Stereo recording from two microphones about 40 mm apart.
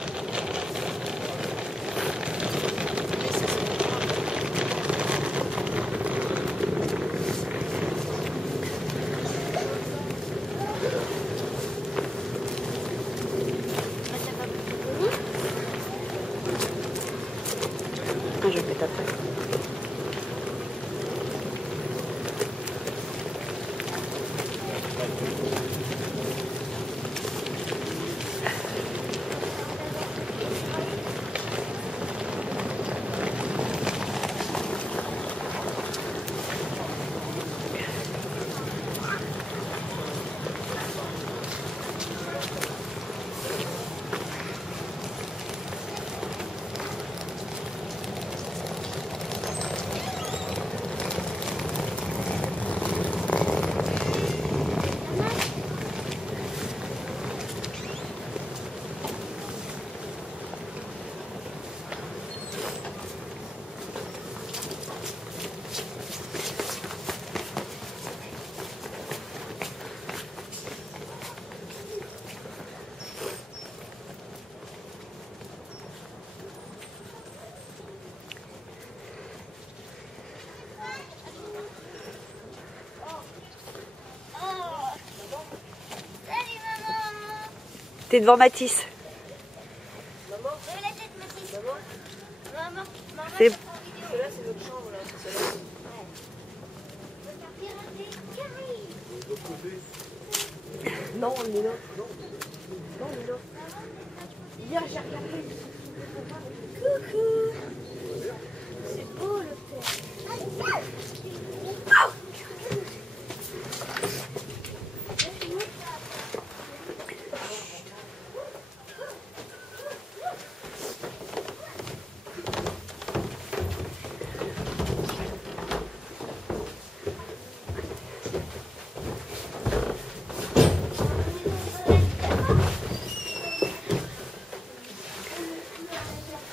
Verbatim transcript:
Je vais taper. T'es devant Mathis. Maman. Lève la tête, Mathis. Maman. Maman. Maman. C'est là, c'est notre chambre là. C'est là. Non, on est là. Non, on est là. Hier, j'ai regardé. Coucou. C'est beau le père.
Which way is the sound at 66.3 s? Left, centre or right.
Centre.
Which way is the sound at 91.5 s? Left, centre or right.
Centre.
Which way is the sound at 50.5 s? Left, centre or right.
Centre.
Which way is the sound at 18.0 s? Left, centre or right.
Centre.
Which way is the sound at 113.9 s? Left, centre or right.
Centre.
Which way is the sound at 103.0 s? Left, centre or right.
Centre.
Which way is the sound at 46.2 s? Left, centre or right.
Centre.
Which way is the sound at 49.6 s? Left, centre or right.
Centre.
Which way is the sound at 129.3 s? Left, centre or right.
Centre.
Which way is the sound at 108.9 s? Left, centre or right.
Centre.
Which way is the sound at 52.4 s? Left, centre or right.
Left.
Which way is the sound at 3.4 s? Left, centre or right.
Right.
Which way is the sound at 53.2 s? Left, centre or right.
Left.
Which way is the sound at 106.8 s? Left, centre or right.
Centre.